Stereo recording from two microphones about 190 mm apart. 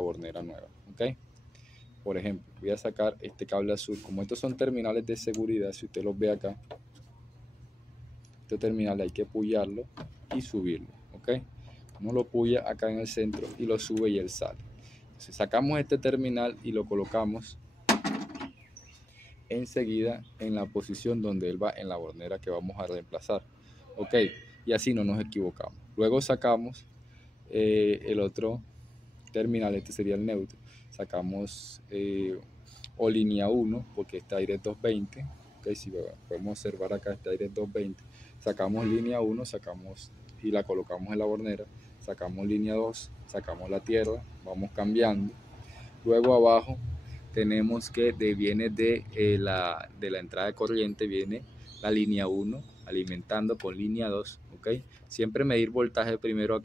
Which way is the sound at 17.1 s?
5° left (ahead or behind).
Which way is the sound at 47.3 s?
10° left (ahead or behind).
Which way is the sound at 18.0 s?
Centre (ahead or behind).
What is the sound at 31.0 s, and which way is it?
Speech, 30° right (ahead or behind).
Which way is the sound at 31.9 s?
5° left (ahead or behind).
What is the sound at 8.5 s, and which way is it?
Speech, centre (ahead or behind).